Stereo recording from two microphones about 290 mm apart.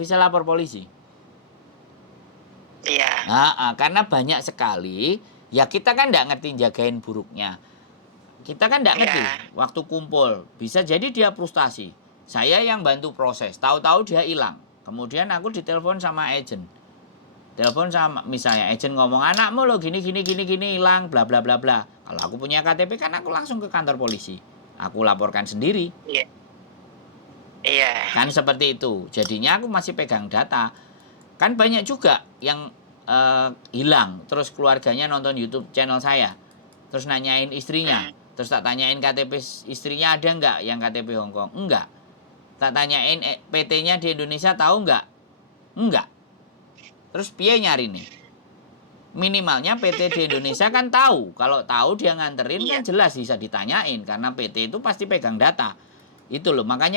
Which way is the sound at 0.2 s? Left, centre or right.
Left.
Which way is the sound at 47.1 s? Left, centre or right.
Left.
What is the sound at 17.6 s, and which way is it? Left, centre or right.
Speech, left.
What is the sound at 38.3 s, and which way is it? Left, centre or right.
Speech, left.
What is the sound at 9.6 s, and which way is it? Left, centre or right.
Speech, left.